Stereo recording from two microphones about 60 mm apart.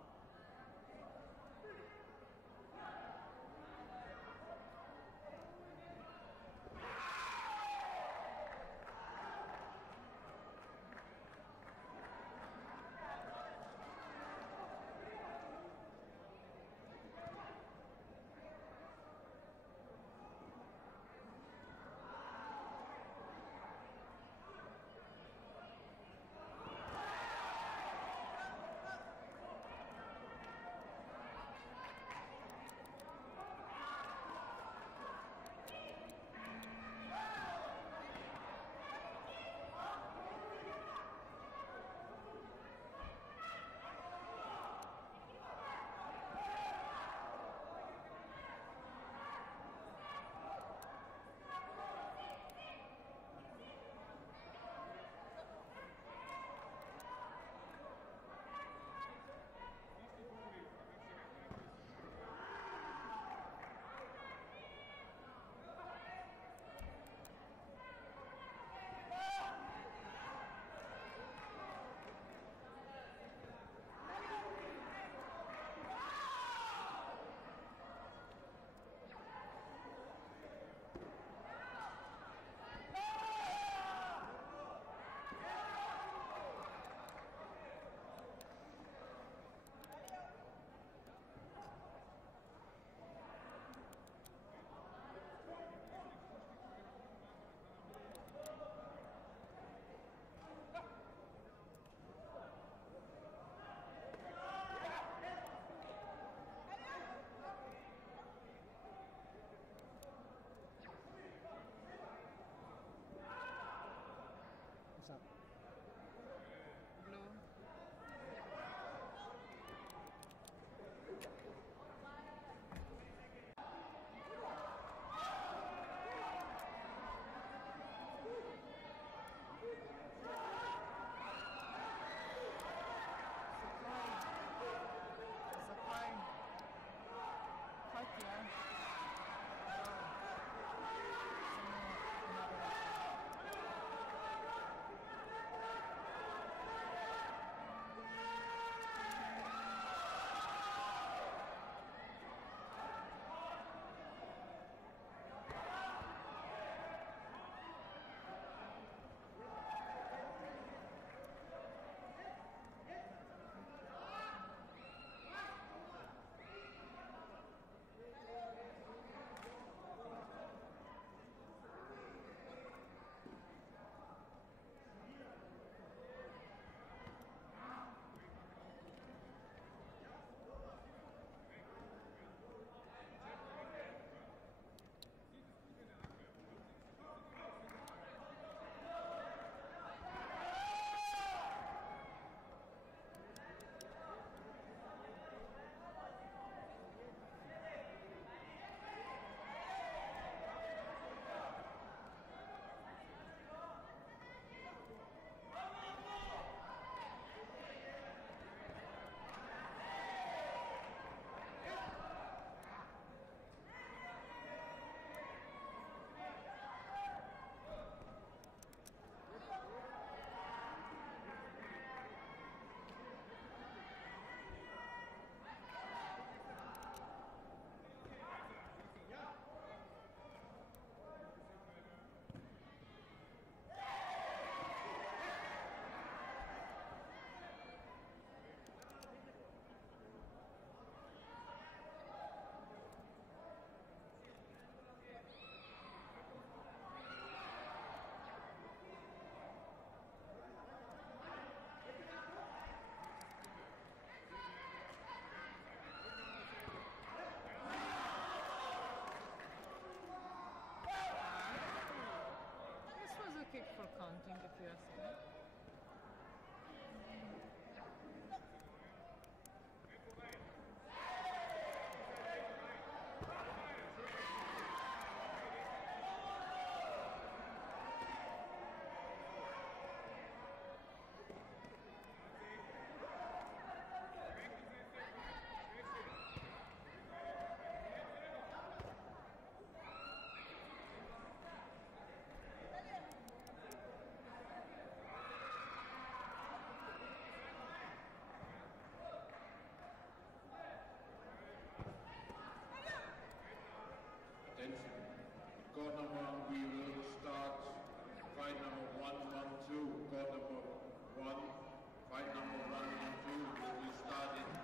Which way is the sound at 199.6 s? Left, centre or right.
Centre.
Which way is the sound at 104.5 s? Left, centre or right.
Centre.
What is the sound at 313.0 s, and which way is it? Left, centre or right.
Music, centre.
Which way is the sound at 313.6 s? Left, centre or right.
Centre.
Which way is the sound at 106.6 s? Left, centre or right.
Left.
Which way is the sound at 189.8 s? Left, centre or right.
Centre.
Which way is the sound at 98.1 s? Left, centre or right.
Left.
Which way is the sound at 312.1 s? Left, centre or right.
Centre.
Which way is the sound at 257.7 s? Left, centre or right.
Centre.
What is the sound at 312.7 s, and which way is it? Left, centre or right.
Music, centre.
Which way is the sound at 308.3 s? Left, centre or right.
Centre.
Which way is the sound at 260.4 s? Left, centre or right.
Centre.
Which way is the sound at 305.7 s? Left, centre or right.
Centre.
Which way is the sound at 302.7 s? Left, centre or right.
Left.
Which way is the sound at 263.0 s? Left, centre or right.
Centre.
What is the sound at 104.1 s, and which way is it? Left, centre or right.
Basketball bounce, centre.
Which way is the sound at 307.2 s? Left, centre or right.
Centre.